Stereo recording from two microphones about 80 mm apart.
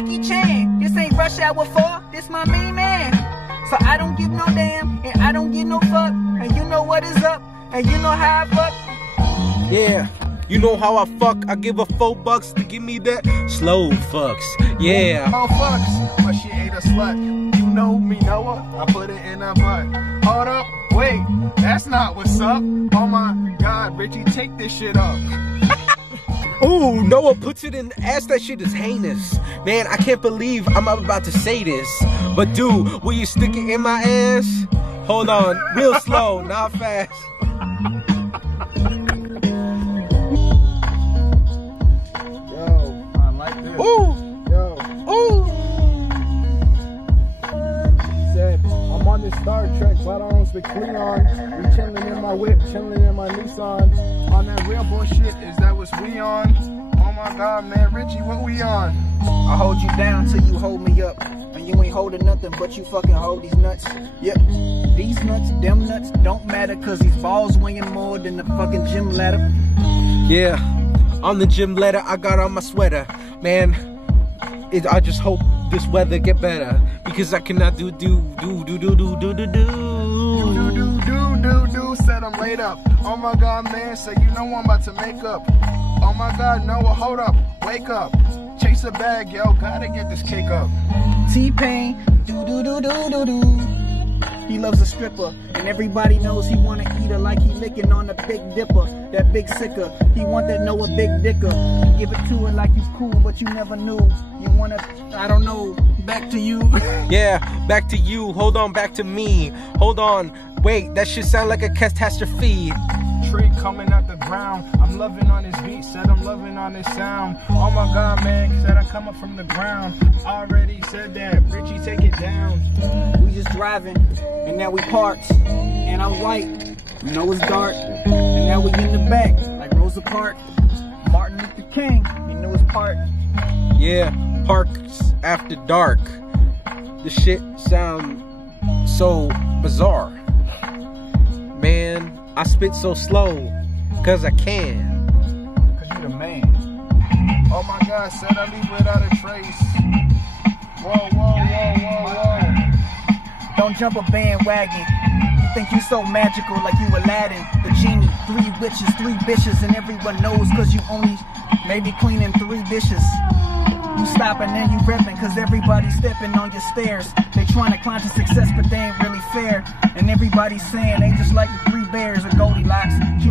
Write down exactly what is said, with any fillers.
chain. This ain't rush hour four, this my main man. So I don't give no damn, and I don't give no fuck. And you know what is up, and you know how I fuck. Yeah, you know how I fuck. I give her four bucks to give me that slow fucks. Yeah. Oh fucks, but she ain't a slut. You know me, Noah, I put it in her butt. Hold up, wait, that's not what's up. Oh my God, Richie, take this shit up. Ooh, Noah puts it in the ass, that shit is heinous. Man, I can't believe I'm about to say this. But dude, will you stick it in my ass? Hold on, real slow, not fast. Yo, I like this. Ooh, yo, ooh. She said, I'm on this Star Trek, but I don't speak Klingon. We chilling in my whip, chilling in my Nissan. On that real bullshit, is that what we on? Oh my God, man, Richie, what we on? I hold you down till you hold me up. And you ain't holding nothing but you fucking hold these nuts. Yep, these nuts, them nuts don't matter, cause these balls weighing more than the fucking gym ladder. Yeah, on the gym ladder I got on my sweater. Man, it, I just hope this weather get better, because I cannot do do do do do do do do do do do do do do. Said I'm laid up. Oh my God, man, so you know I'm about to make up. Oh my God, Noah, hold up, wake up. Chase a bag, yo, gotta get this cake up. T-Pain, do do do do do do. He loves a stripper, and everybody knows he wanna eat her like he licking on a big dipper, that big sicker. He want that Noah big dicker. You give it to her like you cool, but you never knew. You wanna, I don't know, back to you. Yeah, back to you. Hold on, back to me. Hold on, wait, that shit sound like a catastrophe. Tree coming out the ground. I'm loving on this beat, said I'm loving on this sound. Oh my God, man, said I come up from the ground. Already said that, Richie, take it down. We just driving, and now we parked. And I'm white, you know it's dark. And now we in the back, like Rosa Parks. Martin Luther King, you know it's park. Yeah, parks after dark. The shit sound so bizarre. Man, I spit so slow, cause I can. Cause you the man. Oh my God, said I leave without a trace. Whoa, whoa, whoa, whoa, whoa. Don't jump a bandwagon. You think you so magical like you Aladdin, the genie. Three witches, three bitches, and everyone knows cause you only maybe cleaning three dishes. You stopping and you ripping, cause everybody's stepping on your stairs. They trying to climb to success, but they ain't really fair. And everybody's saying they just like the Three Bears or Goldilocks.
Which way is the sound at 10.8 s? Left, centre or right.
Centre.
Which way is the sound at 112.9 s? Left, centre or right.
Left.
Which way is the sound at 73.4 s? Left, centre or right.
Centre.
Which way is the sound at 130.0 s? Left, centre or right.
Left.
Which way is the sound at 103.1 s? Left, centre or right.
Left.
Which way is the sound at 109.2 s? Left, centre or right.
Centre.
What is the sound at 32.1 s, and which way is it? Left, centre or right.
Music, left.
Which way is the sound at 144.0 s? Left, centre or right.
Centre.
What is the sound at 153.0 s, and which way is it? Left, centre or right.
Music, right.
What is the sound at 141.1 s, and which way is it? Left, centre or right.
Music, centre.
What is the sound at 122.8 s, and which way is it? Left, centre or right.
Music, right.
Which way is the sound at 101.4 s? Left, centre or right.
Right.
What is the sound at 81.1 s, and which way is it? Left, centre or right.
Music, right.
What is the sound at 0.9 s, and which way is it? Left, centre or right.
Music, left.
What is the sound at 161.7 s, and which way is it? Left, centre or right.
Speech, left.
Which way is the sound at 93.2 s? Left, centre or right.
Left.